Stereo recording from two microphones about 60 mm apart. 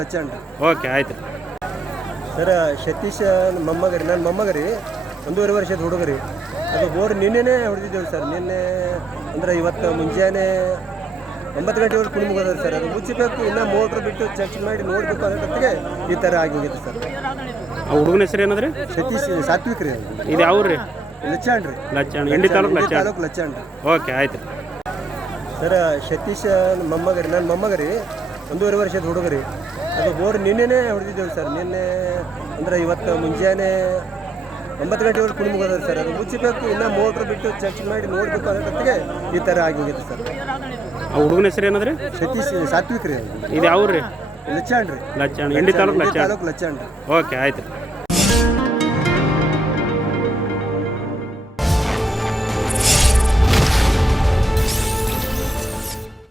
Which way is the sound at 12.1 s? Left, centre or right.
Centre.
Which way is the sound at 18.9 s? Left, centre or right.
Right.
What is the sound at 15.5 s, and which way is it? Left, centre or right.
Speech, right.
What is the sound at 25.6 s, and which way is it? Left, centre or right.
Speech, right.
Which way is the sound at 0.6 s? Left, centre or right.
Centre.